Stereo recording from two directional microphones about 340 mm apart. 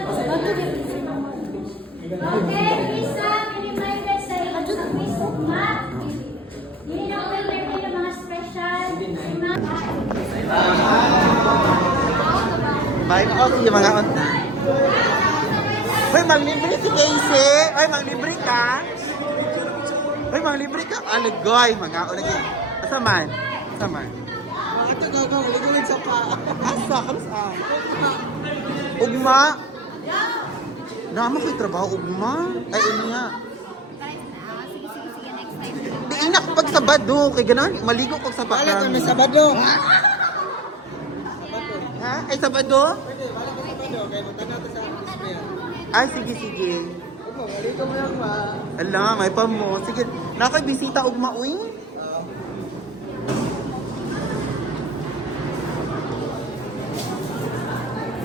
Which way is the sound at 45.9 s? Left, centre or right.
Centre.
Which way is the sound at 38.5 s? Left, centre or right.
Left.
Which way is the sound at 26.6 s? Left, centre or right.
Centre.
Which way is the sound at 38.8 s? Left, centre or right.
Left.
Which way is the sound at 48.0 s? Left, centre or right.
Centre.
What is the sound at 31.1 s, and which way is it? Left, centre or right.
Speech, centre.